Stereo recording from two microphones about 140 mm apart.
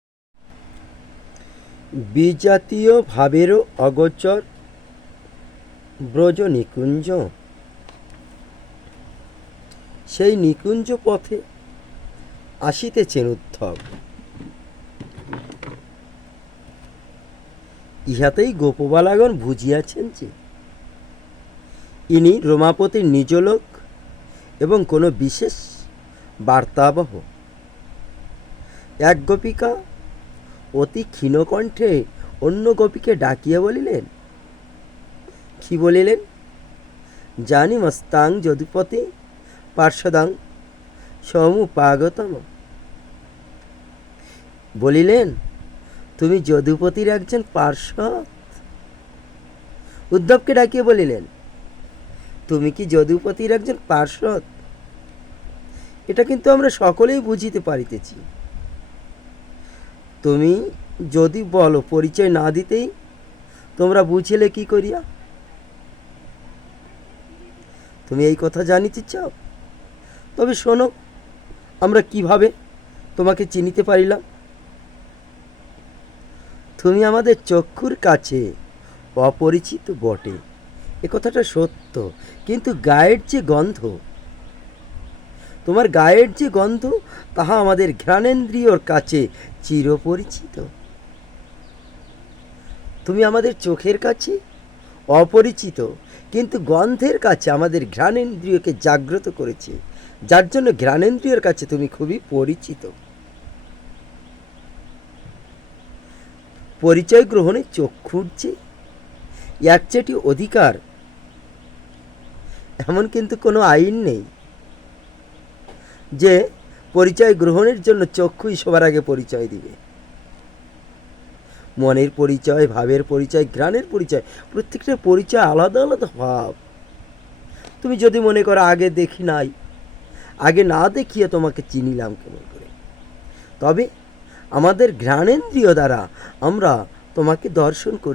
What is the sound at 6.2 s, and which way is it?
Speech, 10° left (ahead or behind).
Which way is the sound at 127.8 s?
15° left (ahead or behind).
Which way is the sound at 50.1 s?
20° left (ahead or behind).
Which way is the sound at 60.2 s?
20° left (ahead or behind).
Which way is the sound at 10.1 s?
20° left (ahead or behind).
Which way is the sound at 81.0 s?
30° left (ahead or behind).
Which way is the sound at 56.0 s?
25° left (ahead or behind).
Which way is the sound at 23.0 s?
25° left (ahead or behind).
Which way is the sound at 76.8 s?
20° left (ahead or behind).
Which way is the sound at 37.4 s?
25° left (ahead or behind).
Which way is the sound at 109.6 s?
30° left (ahead or behind).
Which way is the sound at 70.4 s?
25° left (ahead or behind).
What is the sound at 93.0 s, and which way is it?
Speech, 15° left (ahead or behind).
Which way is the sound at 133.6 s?
25° left (ahead or behind).